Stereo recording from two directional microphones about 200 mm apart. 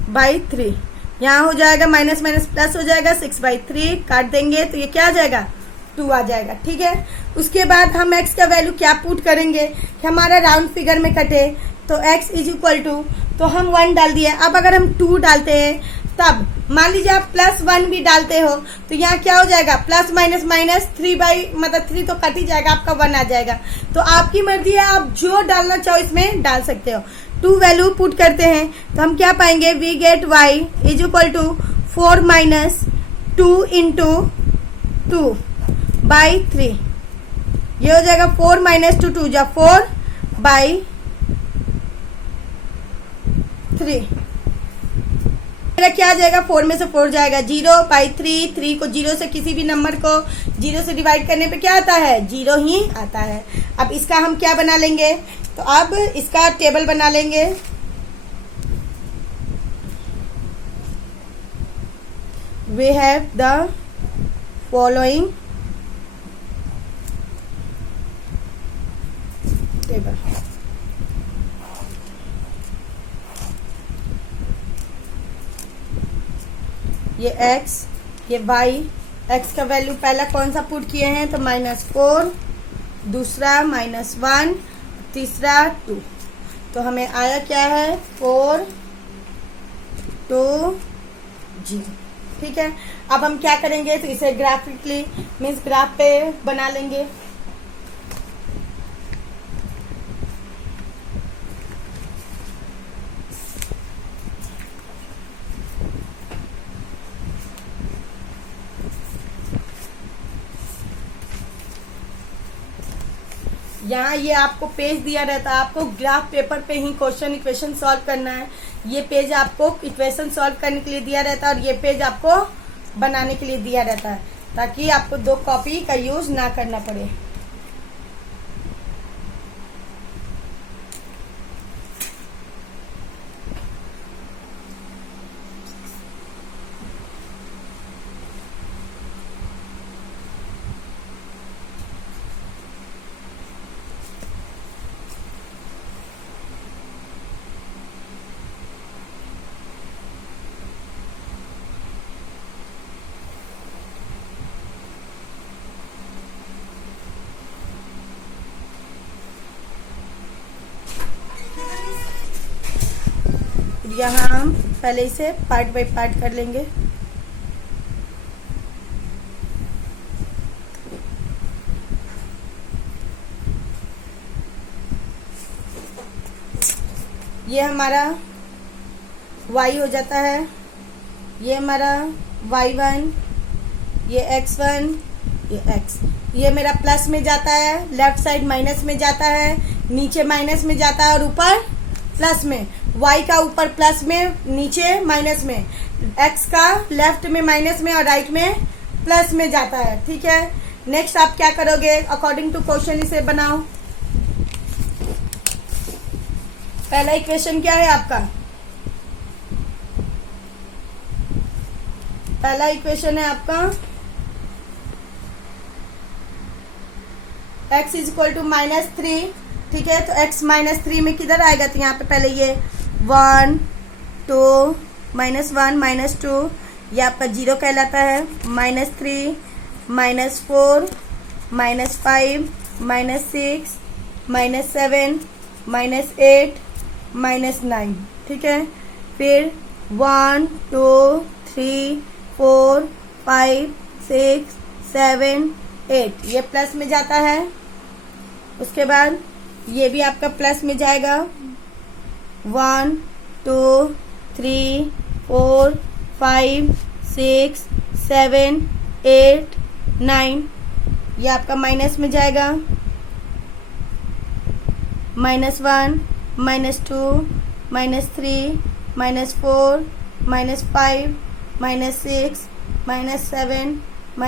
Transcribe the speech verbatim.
By three, यहाँ हो जाएगा माइनस माइनस प्लस हो जाएगा, सिक्स बाई थ्री काट देंगे तो ये क्या आ जाएगा, टू आ जाएगा। ठीक है, उसके बाद हम x का वैल्यू क्या पुट करेंगे कि हमारा राउंड फिगर में कटे, तो x इज इक्वल टू, तो हम वन डाल दिए। अब अगर हम टू डालते हैं तब मान लीजिए आप प्लस वन भी डालते हो तो यहाँ क्या हो जाएगा, plus minus minus three by मतलब थ्री तो कट ही जाएगा, आपका वन आ जाएगा। तो आपकी मर्जी है, आप जो डालना चाहो इसमें डाल सकते हो। टू वैल्यू पुट करते हैं तो हम क्या पाएंगे, we get y is equal to four minus two into two by three, ये हो जाएगा फोर माइनस टू, टू जा फोर बाई थ्री, मेरा क्या आ जाएगा, फोर में से फोर जाएगा, जीरो बाई थ्री, थ्री को जीरो से किसी भी नंबर को जीरो से डिवाइड करने पे क्या आता है, जीरो ही आता है। अब इसका हम क्या बना लेंगे, तो अब इसका टेबल बना लेंगे। We have the following table, ये x, ये y, x का वैल्यू पहला कौन सा पुट किए हैं, तो माइनस फोर, दूसरा माइनस वन, तीसरा टू, तो हमें आया क्या है, फोर टू जीरो। ठीक है, अब हम क्या करेंगे, तो इसे ग्राफिकली मीन्स ग्राफ पे बना लेंगे। यहाँ ये आपको पेज दिया रहता है, आपको ग्राफ पेपर पे ही क्वेश्चन इक्वेशन सॉल्व करना है। ये पेज आपको इक्वेशन सॉल्व करने के लिए दिया रहता है और ये पेज आपको बनाने के लिए दिया रहता है, ताकि आपको दो कॉपी का यूज ना करना पड़े। यहाँ हम पहले इसे पार्ट बाय पार्ट कर लेंगे। ये हमारा y हो जाता है, ये हमारा वाई वन, ये एक्स वन, ये x, ये मेरा प्लस में जाता है, लेफ्ट साइड माइनस में जाता है, नीचे माइनस में जाता है और ऊपर प्लस में। y का ऊपर प्लस में, नीचे माइनस में, x का लेफ्ट में माइनस में और राइट में प्लस में जाता है। ठीक है, नेक्स्ट आप क्या करोगे, अकॉर्डिंग टू क्वेश्चन इसे बनाओ। पहला इक्वेशन क्या है आपका, पहला इक्वेशन है आपका x is equal to minus three. ठीक है, तो x माइनस थ्री में किधर आएगा, तो यहाँ पे पहले ये one two minus one minus two, ये आपका जीरो कहलाता है, minus three minus four minus five minus six minus seven minus eight minus nine. ठीक है, फिर one two three four five six seven eight, ये प्लस में जाता है। उसके बाद ये भी आपका प्लस में जाएगा, one two three four five six seven eight nine, ये आपका माइनस में जाएगा, minus one minus two minus three minus four minus five minus six minus seven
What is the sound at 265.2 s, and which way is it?
A woman's voice, 10° right (ahead or behind).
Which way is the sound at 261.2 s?
15° right (ahead or behind).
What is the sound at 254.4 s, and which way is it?
A woman's voice, 5° right (ahead or behind).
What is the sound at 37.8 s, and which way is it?
A woman's voice, centre (ahead or behind).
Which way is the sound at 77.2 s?
Centre (ahead or behind).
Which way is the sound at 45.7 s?
Centre (ahead or behind).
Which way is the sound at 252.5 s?
Centre (ahead or behind).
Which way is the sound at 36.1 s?
Centre (ahead or behind).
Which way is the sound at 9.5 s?
10° left (ahead or behind).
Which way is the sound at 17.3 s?
5° right (ahead or behind).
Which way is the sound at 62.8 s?
5° right (ahead or behind).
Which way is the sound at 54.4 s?
5° right (ahead or behind).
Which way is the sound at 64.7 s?
Centre (ahead or behind).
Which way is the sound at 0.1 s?
Centre (ahead or behind).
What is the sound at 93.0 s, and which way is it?
A woman's voice, 5° right (ahead or behind).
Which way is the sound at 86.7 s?
Centre (ahead or behind).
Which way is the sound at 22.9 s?
Centre (ahead or behind).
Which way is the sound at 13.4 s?
5° right (ahead or behind).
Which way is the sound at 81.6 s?
5° left (ahead or behind).